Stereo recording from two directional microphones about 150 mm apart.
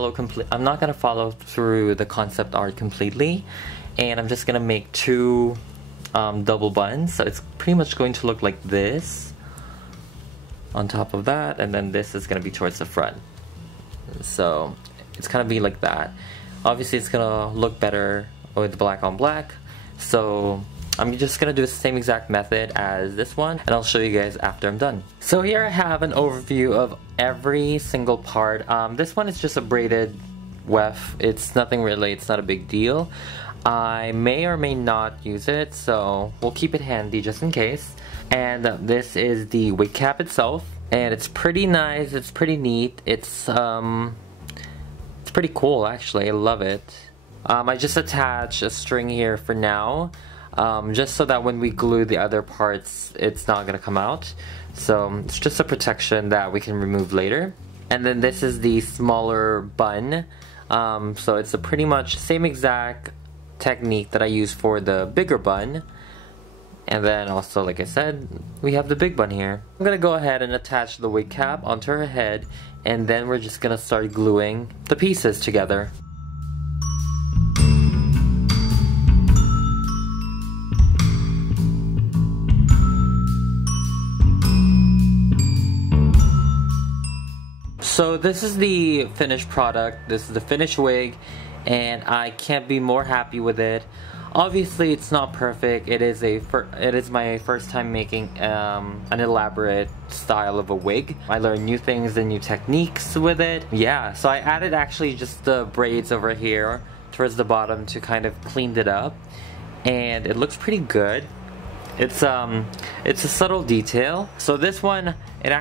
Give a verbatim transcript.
Complete. I'm not gonna follow through the concept art completely, and I'm just gonna make two um, double buttons. So it's pretty much going to look like this on top of that, and then this is gonna be towards the front. So it's gonna be like that. Obviously, it's gonna look better with black on black. So I'm just gonna do the same exact method as this one, and I'll show you guys after I'm done. So here I have an overview of every single part. Um, this one is just a braided weft. It's nothing really, it's not a big deal. I may or may not use it, so we'll keep it handy just in case. And this is the wig cap itself, and it's pretty nice, it's pretty neat. It's, um, it's pretty cool actually, I love it. Um, I just attach a string here for now. Um, just so that when we glue the other parts, it's not gonna come out. So it's just a protection that we can remove later. And then this is the smaller bun. Um, so it's a pretty much same exact technique that I use for the bigger bun. And then also, like I said, we have the big bun here. I'm gonna go ahead and attach the wig cap onto her head, and then we're just gonna start gluing the pieces together. So this is the finished product, this is the finished wig, and I can't be more happy with it. Obviously it's not perfect, it is a it is my first time making um, an elaborate style of a wig. I learned new things and new techniques with it. Yeah, so I added actually just the braids over here towards the bottom to kind of clean it up, and it looks pretty good. It's um, it's a subtle detail. So this one, it actually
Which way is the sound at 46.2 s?
30° right (ahead or behind).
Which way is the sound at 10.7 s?
25° right (ahead or behind).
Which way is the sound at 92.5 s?
30° right (ahead or behind).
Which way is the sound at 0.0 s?
20° right (ahead or behind).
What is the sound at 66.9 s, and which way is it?
Speech, 25° right (ahead or behind).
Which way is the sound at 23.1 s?
30° right (ahead or behind).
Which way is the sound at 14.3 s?
30° right (ahead or behind).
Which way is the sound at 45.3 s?
30° right (ahead or behind).